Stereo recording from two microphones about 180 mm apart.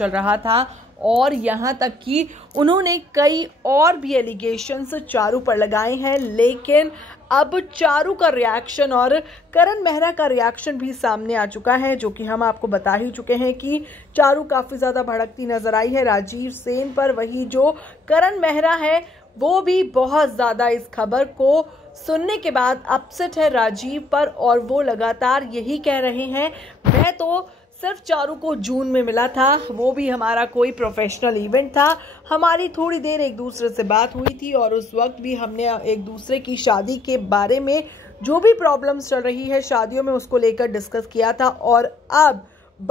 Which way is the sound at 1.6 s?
20° right (ahead or behind).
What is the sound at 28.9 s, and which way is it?
A woman's voice, 10° left (ahead or behind).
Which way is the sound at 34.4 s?
45° left (ahead or behind).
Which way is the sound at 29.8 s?
10° right (ahead or behind).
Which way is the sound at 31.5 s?
15° left (ahead or behind).